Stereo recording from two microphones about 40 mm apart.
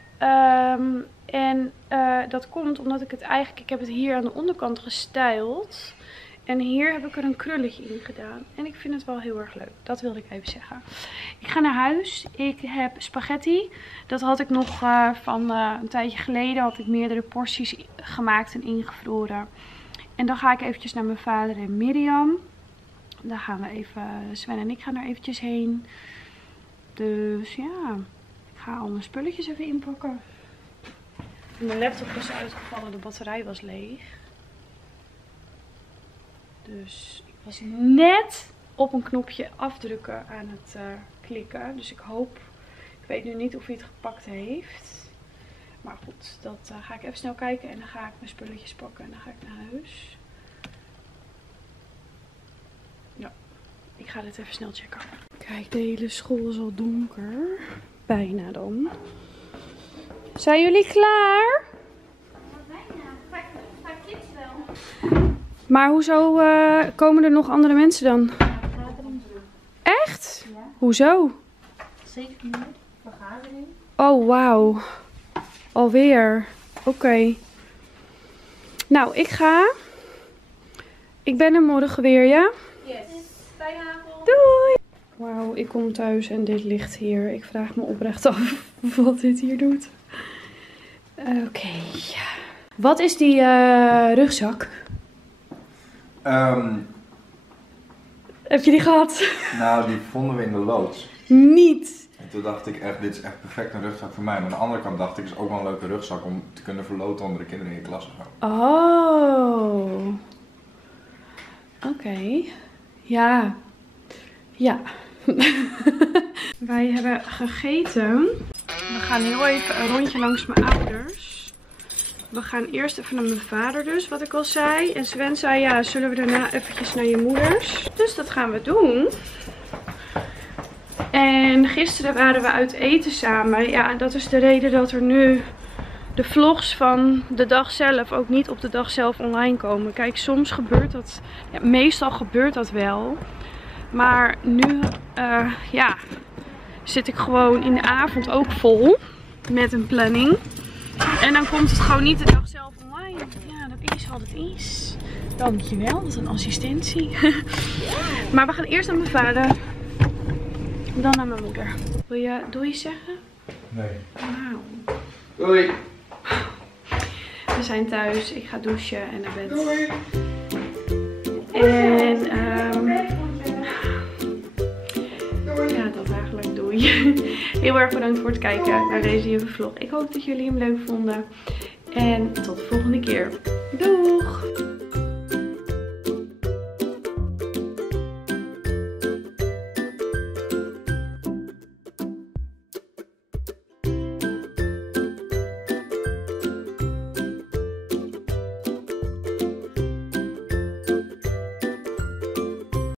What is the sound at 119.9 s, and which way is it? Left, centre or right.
Speech, centre.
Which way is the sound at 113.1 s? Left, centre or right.
Centre.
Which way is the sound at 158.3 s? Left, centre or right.
Centre.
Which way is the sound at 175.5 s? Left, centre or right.
Centre.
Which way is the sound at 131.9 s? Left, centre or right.
Centre.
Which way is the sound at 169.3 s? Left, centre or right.
Centre.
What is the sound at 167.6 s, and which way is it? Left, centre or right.
Speech, centre.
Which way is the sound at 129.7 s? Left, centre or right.
Centre.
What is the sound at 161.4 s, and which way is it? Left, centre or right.
Speech, centre.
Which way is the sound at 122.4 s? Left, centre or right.
Centre.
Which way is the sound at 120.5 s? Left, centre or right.
Right.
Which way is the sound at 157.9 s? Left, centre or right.
Centre.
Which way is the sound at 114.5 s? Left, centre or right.
Centre.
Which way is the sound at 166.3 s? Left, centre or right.
Centre.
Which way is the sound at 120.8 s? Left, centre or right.
Centre.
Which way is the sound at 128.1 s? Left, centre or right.
Centre.